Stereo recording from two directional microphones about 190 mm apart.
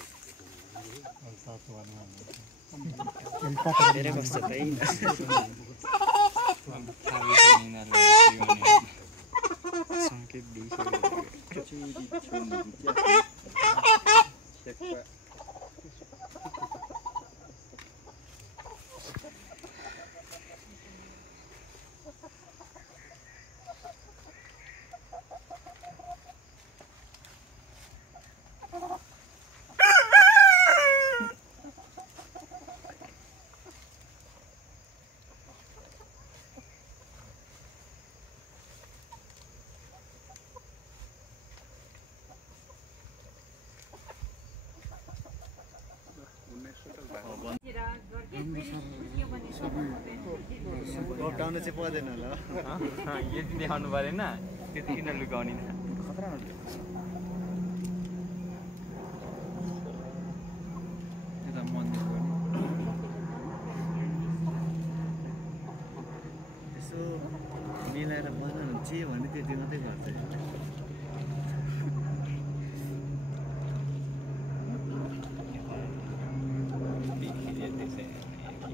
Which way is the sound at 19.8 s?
75° right (ahead or behind).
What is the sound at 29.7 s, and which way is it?
Crowing, 15° left (ahead or behind).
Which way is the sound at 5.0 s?
20° left (ahead or behind).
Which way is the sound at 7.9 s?
35° left (ahead or behind).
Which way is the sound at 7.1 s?
30° left (ahead or behind).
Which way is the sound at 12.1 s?
35° left (ahead or behind).